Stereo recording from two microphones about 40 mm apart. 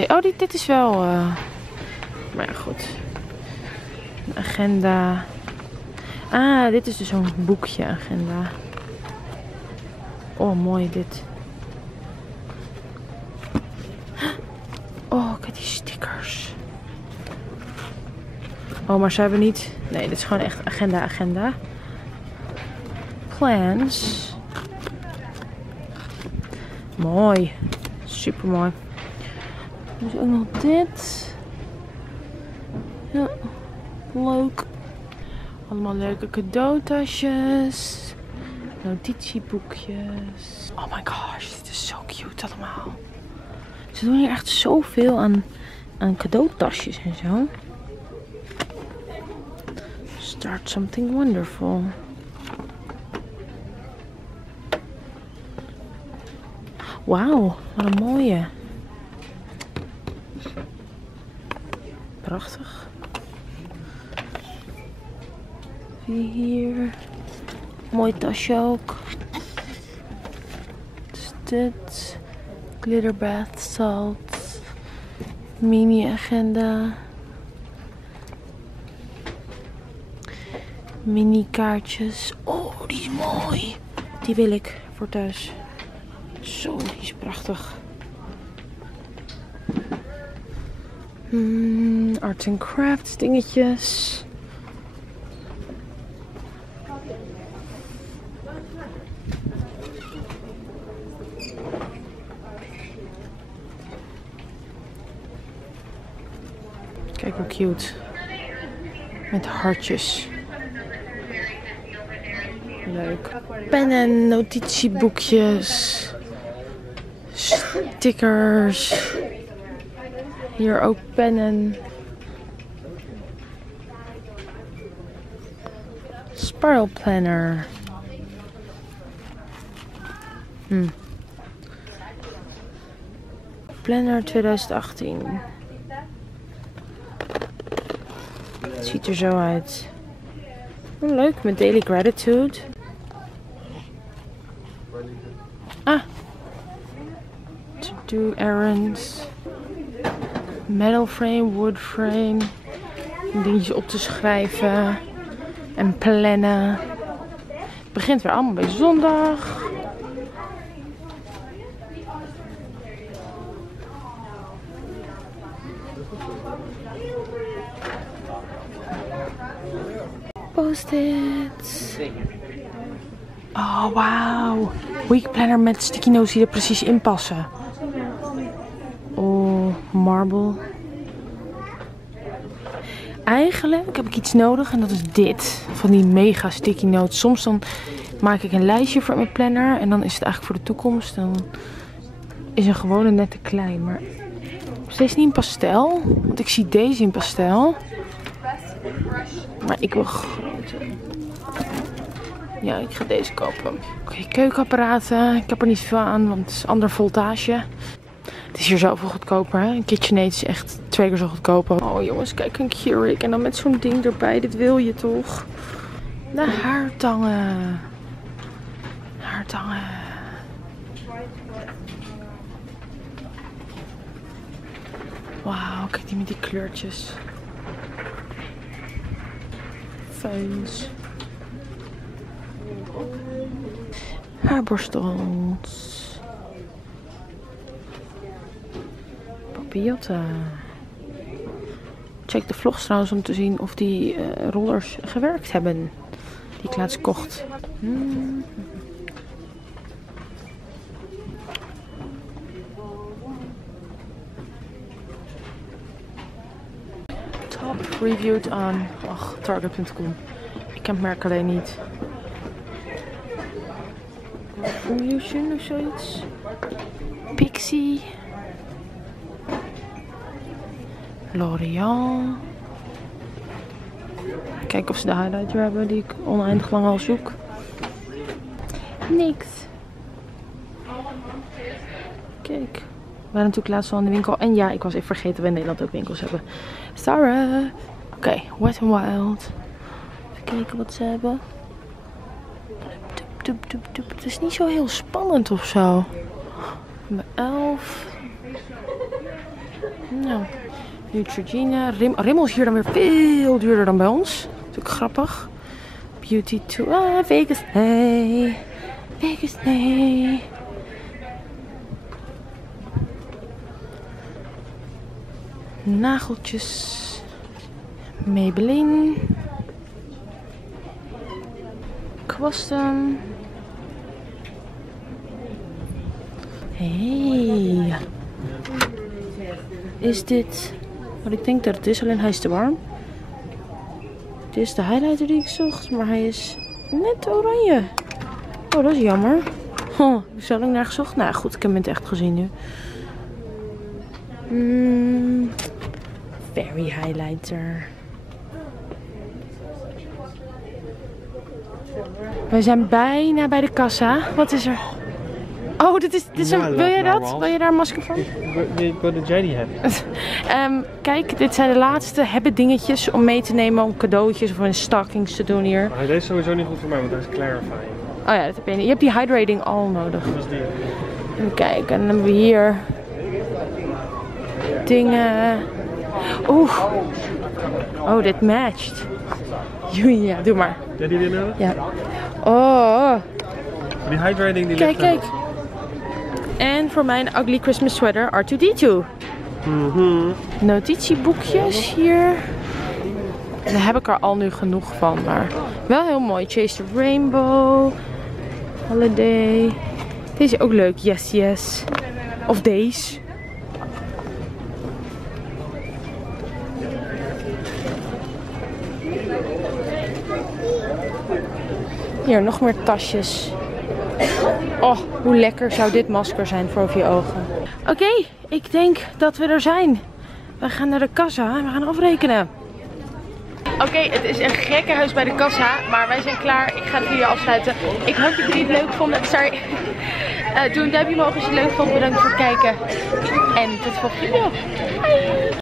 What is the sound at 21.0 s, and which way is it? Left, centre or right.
Speech, centre.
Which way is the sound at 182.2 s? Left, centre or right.
Centre.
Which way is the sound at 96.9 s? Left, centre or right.
Left.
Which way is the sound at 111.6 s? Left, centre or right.
Centre.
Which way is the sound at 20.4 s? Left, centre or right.
Left.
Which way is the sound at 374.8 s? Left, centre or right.
Centre.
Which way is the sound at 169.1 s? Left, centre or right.
Centre.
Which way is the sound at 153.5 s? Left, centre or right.
Centre.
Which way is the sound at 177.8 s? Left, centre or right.
Centre.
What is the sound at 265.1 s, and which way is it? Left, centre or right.
Speech, centre.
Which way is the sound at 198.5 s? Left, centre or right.
Right.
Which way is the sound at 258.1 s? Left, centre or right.
Centre.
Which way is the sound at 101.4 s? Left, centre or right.
Centre.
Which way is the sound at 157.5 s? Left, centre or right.
Centre.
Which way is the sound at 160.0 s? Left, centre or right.
Centre.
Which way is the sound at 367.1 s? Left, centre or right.
Centre.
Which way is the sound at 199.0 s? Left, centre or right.
Centre.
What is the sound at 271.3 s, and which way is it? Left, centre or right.
Speech, centre.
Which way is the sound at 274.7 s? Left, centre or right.
Centre.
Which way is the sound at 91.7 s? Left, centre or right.
Centre.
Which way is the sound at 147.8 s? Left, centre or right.
Centre.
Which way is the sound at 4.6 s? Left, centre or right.
Centre.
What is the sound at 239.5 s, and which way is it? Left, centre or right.
Speech, centre.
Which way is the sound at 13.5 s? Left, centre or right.
Centre.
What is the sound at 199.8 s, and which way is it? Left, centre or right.
Speech, centre.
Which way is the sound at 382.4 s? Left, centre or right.
Centre.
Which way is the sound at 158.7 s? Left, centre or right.
Centre.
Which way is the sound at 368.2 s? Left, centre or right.
Centre.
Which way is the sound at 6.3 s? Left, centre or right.
Centre.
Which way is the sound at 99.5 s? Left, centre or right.
Centre.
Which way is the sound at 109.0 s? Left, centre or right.
Centre.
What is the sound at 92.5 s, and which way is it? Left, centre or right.
Speech, left.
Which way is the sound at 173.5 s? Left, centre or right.
Centre.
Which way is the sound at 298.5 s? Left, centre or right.
Centre.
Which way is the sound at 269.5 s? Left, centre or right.
Left.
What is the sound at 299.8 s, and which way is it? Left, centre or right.
Speech, centre.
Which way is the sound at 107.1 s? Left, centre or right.
Centre.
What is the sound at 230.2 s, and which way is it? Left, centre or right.
Speech, centre.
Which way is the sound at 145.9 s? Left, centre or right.
Centre.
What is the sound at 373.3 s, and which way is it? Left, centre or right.
Chatter, right.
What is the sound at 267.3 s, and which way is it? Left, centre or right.
Speech, centre.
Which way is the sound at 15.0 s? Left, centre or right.
Centre.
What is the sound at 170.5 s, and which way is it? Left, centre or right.
A woman's voice, centre.